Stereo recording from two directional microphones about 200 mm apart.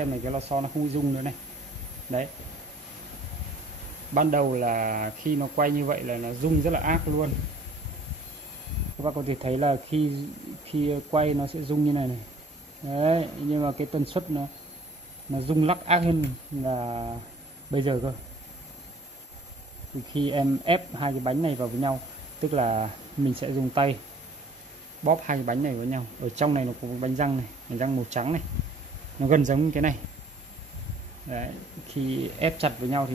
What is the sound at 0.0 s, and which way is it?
Speech, 35° right (ahead or behind).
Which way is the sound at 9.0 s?
30° right (ahead or behind).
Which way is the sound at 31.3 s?
35° right (ahead or behind).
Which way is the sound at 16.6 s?
30° right (ahead or behind).